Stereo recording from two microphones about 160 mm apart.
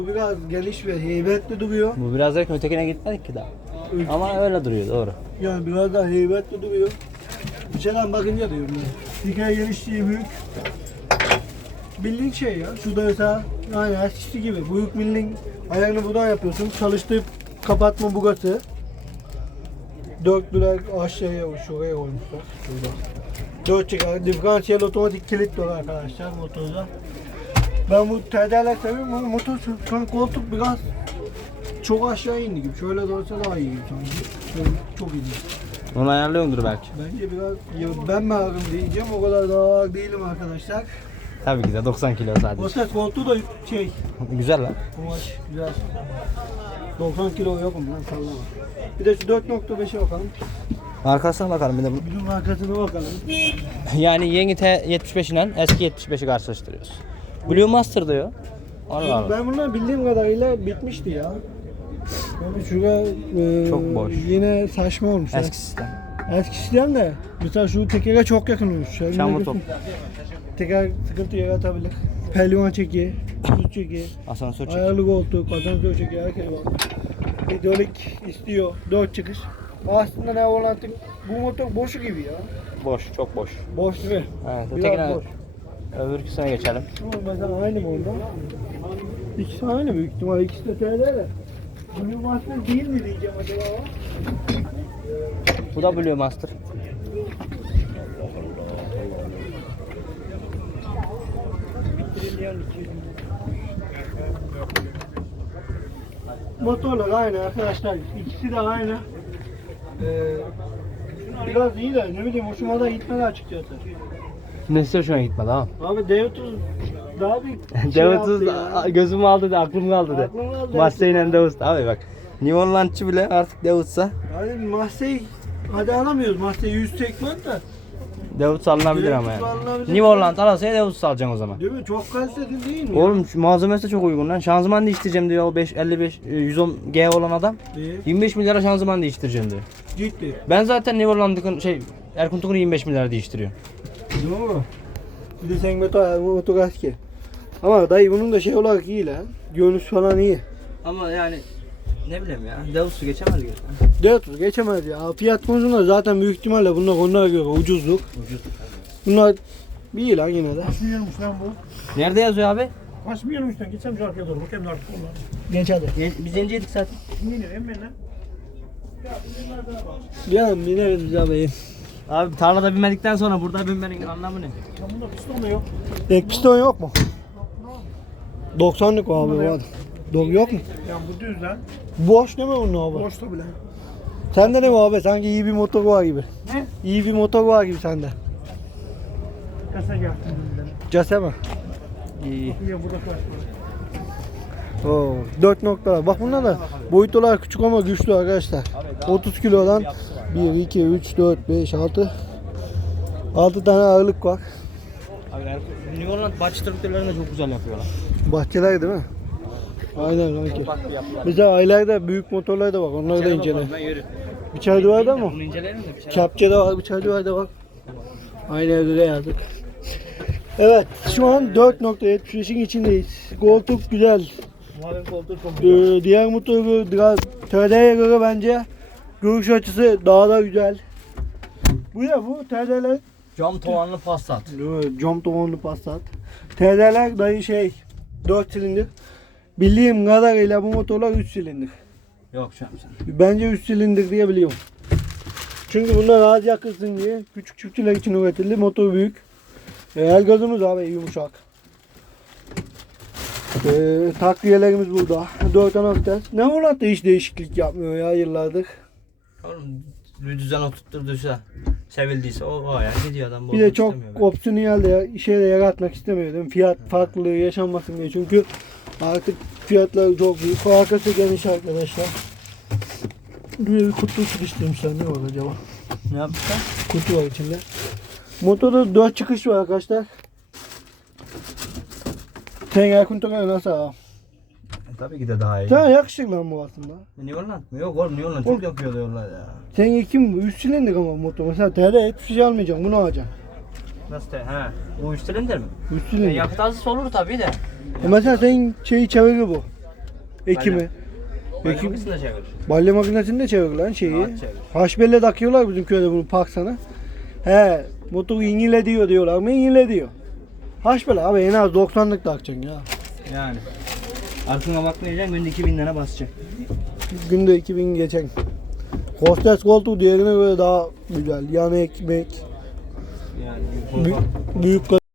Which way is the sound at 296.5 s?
10° left (ahead or behind).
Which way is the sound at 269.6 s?
70° left (ahead or behind).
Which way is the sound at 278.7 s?
10° right (ahead or behind).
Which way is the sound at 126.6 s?
25° left (ahead or behind).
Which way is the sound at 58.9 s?
25° left (ahead or behind).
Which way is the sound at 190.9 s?
5° right (ahead or behind).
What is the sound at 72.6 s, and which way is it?
Speech, 90° left.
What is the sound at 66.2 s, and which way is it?
Speech, 80° left.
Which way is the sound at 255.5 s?
20° right (ahead or behind).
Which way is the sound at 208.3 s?
20° left (ahead or behind).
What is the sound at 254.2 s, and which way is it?
Speech, 15° right (ahead or behind).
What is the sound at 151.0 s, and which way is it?
Speech, 70° left (ahead or behind).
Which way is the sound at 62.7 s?
85° left.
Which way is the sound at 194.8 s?
15° left (ahead or behind).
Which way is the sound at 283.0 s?
25° right (ahead or behind).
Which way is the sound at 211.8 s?
10° left (ahead or behind).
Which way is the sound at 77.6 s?
90° left.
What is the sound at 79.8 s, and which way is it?
Speech, 90° left.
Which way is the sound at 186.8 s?
40° left (ahead or behind).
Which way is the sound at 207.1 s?
40° left (ahead or behind).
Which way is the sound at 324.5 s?
45° left (ahead or behind).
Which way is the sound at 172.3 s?
25° left (ahead or behind).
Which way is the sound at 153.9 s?
35° left (ahead or behind).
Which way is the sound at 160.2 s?
50° left (ahead or behind).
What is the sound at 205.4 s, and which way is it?
Speech, 50° left (ahead or behind).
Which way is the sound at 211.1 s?
65° left (ahead or behind).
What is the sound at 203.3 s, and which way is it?
A man's voice, 45° left (ahead or behind).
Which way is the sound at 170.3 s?
45° left (ahead or behind).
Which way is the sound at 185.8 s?
20° left (ahead or behind).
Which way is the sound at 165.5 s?
60° left (ahead or behind).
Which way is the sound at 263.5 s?
30° right (ahead or behind).